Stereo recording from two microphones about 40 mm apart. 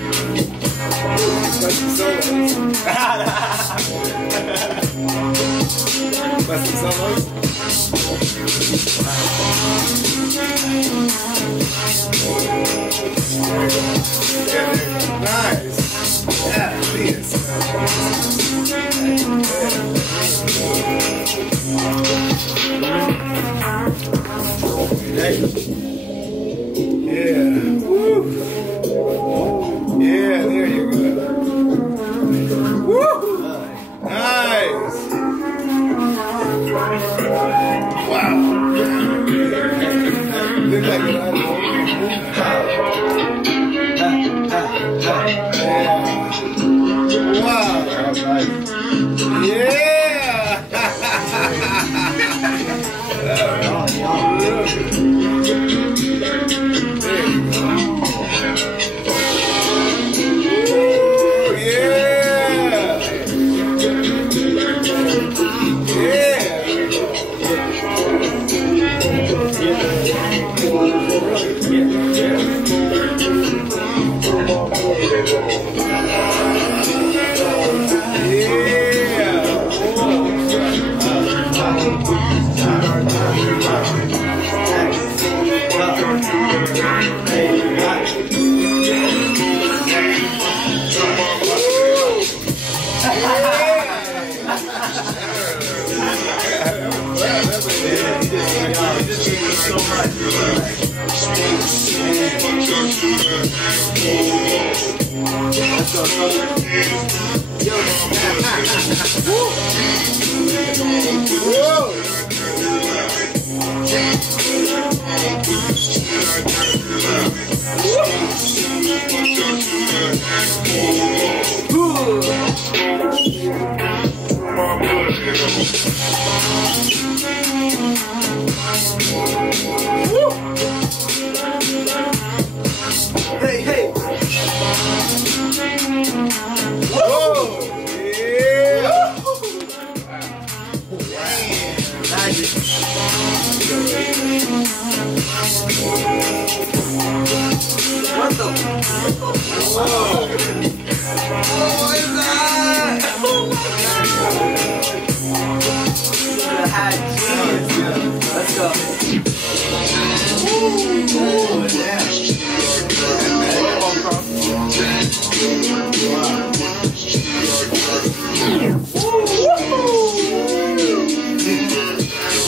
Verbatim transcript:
Like some solos? Yeah, nice. Yeah, please. Hey. Yeah. Woo. Yeah, there you go. Woo. Nice. Wow. Look like it. Wow. Yeah. Hey, hey. Whoa. Yeah. Wow. Nice. What the? Whoa. Oh, what is that? Oh my God. Let's go. Ooh, yeah. Wow.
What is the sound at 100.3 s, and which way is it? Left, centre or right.
Music, right.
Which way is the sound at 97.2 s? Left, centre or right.
Centre.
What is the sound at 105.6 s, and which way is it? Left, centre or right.
Music, right.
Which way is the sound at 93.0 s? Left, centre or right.
Centre.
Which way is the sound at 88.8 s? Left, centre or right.
Right.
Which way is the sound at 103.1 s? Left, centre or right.
Right.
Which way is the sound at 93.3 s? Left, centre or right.
Centre.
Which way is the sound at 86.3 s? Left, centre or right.
Centre.